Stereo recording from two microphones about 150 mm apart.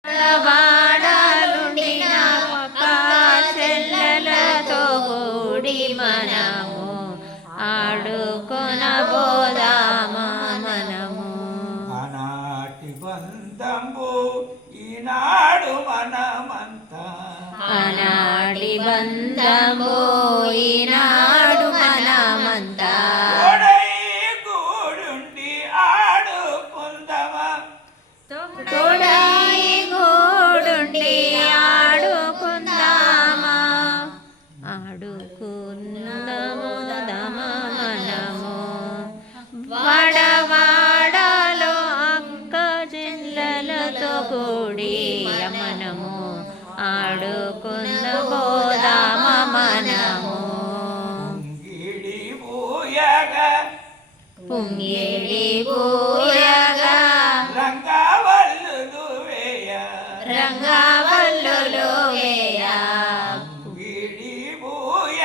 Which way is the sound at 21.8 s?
20° left (ahead or behind).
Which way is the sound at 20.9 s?
20° left (ahead or behind).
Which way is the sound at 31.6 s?
10° left (ahead or behind).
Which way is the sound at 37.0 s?
5° left (ahead or behind).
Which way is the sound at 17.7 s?
30° left (ahead or behind).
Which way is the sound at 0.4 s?
10° left (ahead or behind).